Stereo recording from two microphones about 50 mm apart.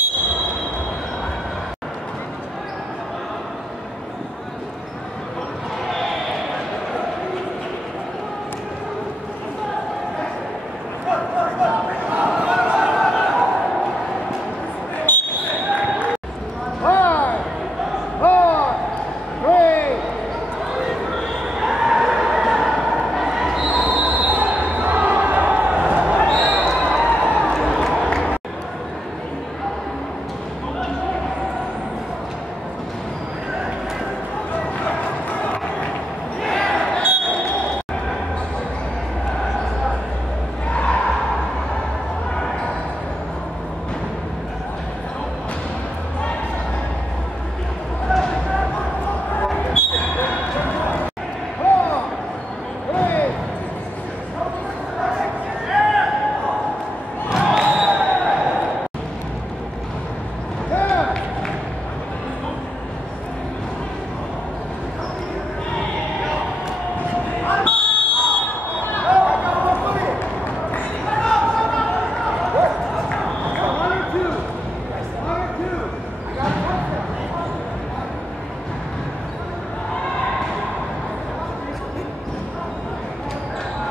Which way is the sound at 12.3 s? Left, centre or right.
Centre.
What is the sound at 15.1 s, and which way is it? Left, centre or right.
Basketball bounce, left.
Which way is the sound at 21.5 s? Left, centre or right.
Centre.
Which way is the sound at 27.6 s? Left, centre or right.
Centre.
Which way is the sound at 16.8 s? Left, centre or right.
Left.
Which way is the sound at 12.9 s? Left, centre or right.
Centre.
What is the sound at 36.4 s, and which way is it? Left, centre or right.
Basketball bounce, centre.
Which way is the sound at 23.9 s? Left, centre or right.
Right.